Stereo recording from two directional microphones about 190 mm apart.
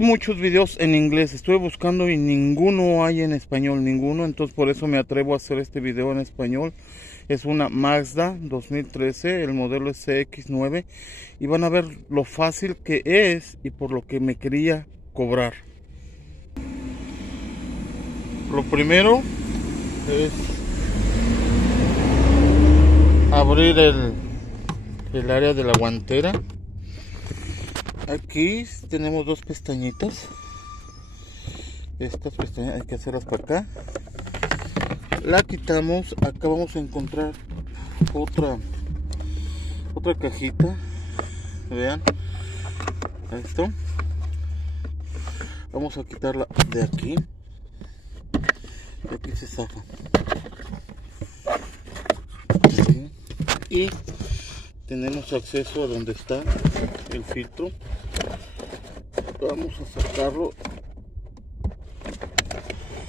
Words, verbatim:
muchos videos en inglés, estuve buscando y ninguno hay en español, ninguno, entonces por eso me atrevo a hacer este video en español. Es una Mazda dos mil trece, el modelo es C X nueve, y van a ver lo fácil que es y por lo que me quería cobrar. Lo primero es abrir el, el área de la guantera. Aquí tenemos dos pestañitas. Estas pestañas hay que hacerlas para acá. La quitamos. Acá vamos a encontrar otra otra cajita. Vean esto. Vamos a quitarla de aquí. De aquí se saca. Así. Y tenemos acceso a donde está el filtro. Vamos a sacarlo.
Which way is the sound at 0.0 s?
15° left (ahead or behind).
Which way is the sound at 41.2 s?
25° left (ahead or behind).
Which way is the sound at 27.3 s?
15° left (ahead or behind).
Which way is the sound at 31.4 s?
20° left (ahead or behind).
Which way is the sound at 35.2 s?
20° left (ahead or behind).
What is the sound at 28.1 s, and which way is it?
Speech, 15° left (ahead or behind).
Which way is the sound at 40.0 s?
20° left (ahead or behind).